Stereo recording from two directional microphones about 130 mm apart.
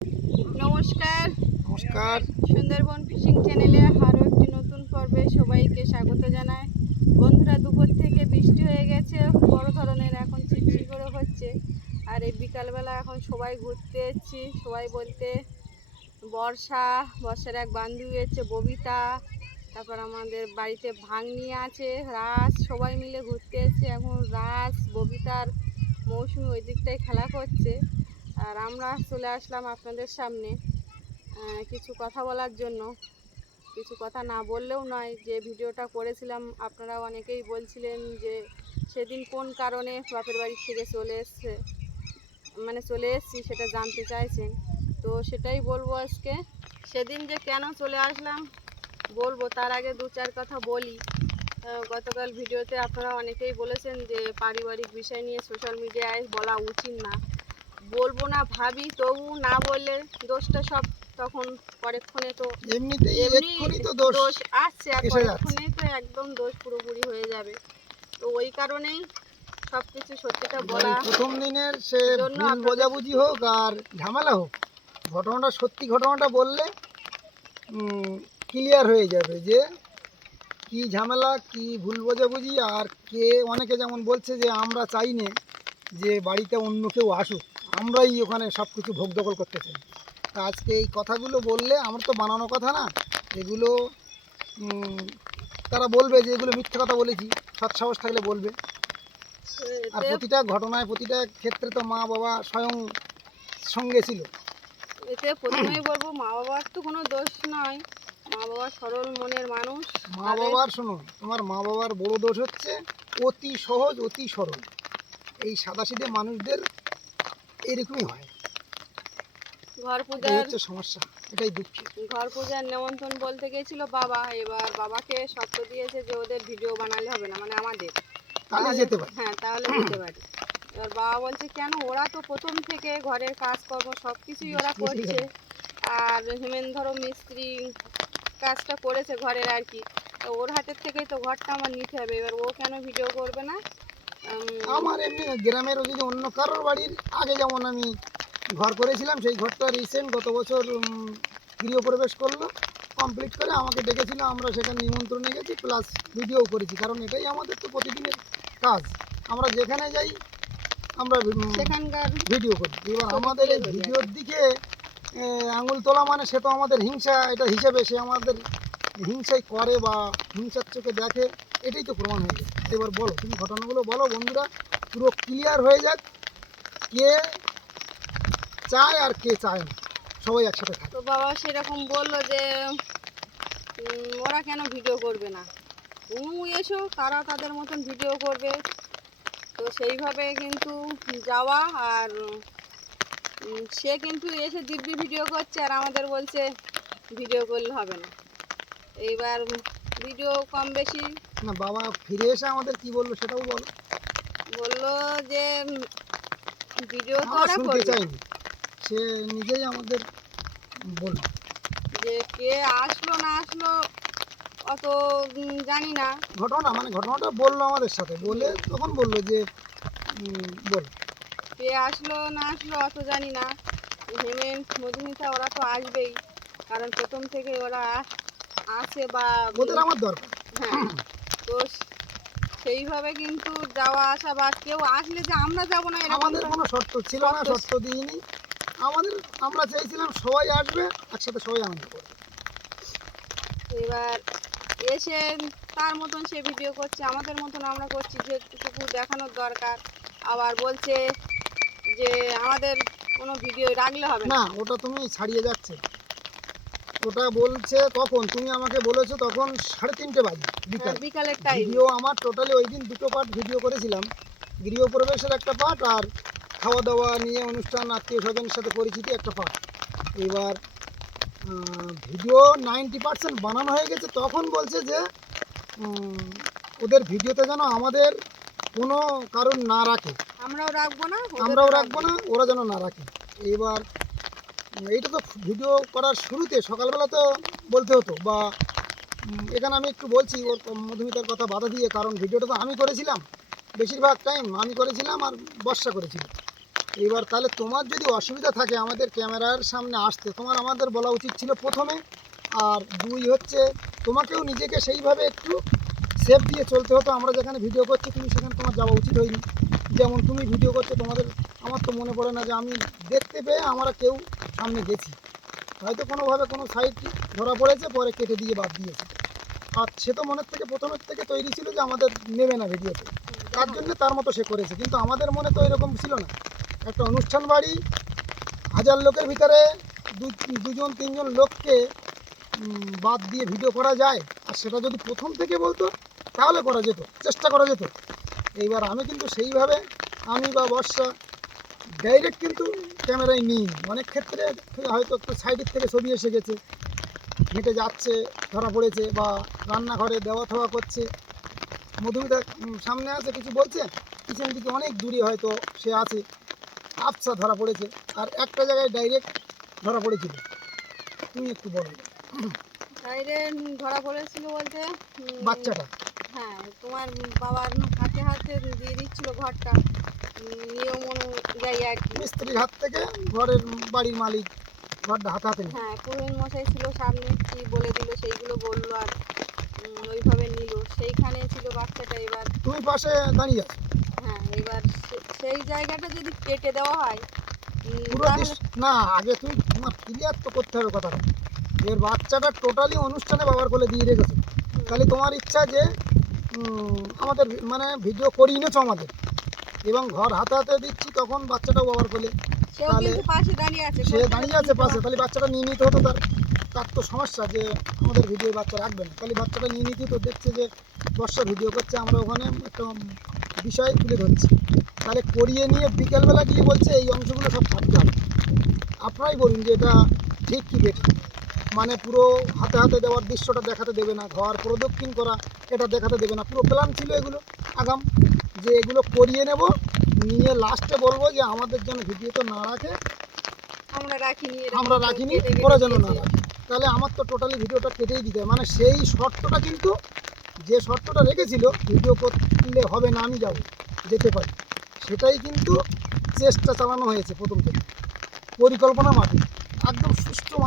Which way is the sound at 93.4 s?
5° right (ahead or behind).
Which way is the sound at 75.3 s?
15° right (ahead or behind).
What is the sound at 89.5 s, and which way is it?
Speech, centre (ahead or behind).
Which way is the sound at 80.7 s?
15° right (ahead or behind).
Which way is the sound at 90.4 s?
30° right (ahead or behind).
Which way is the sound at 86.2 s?
20° right (ahead or behind).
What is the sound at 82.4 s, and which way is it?
Speech, 20° right (ahead or behind).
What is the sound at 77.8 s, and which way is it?
Speech, 10° right (ahead or behind).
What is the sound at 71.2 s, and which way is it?
Speech, 10° right (ahead or behind).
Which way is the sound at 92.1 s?
25° right (ahead or behind).